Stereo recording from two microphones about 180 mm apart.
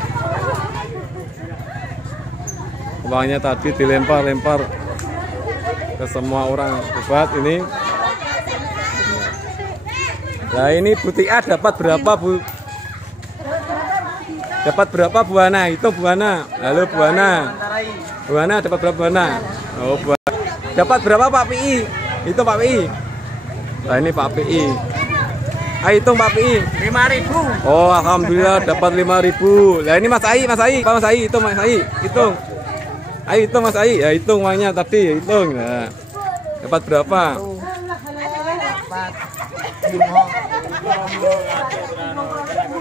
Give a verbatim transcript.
Uangnya tadi dilempar-lempar ke semua orang hebat ini. Nah ini Bu Tia dapat berapa Bu? Dapat berapa Bu Ana? Itu Bu Ana. Halo Bu Ana. Bu Ana dapat berapa Bu Ana? Oh Bu Ana. Dapat berapa Pak P I? Itu Pak P I. Nah ini Pak P I. Ayo hitung Pak P I. lima ribu. Oh alhamdulillah dapat lima ribu. Nah ini Mas Ai, Mas Ai, Pak Mas Ai, hitung Mas Ai, hitung. Ayo hitung Mas Ai, ya hitung uangnya tadi, hitung. Nah, dapat berapa? Dapat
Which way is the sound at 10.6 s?
15° right (ahead or behind).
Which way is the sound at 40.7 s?
45° right (ahead or behind).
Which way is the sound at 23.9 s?
5° right (ahead or behind).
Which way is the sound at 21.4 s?
5° right (ahead or behind).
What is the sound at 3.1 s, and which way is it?
Speech, centre (ahead or behind).